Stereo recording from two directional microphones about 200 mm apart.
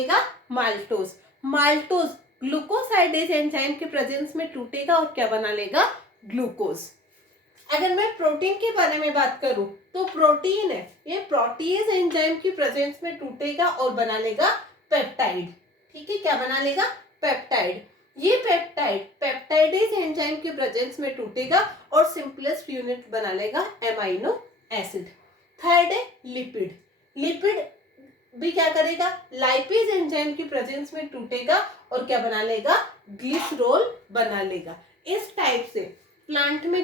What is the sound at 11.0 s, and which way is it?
Speech, 20° right (ahead or behind).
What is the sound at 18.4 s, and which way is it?
Speech, 15° right (ahead or behind).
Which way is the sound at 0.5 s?
10° right (ahead or behind).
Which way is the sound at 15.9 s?
15° right (ahead or behind).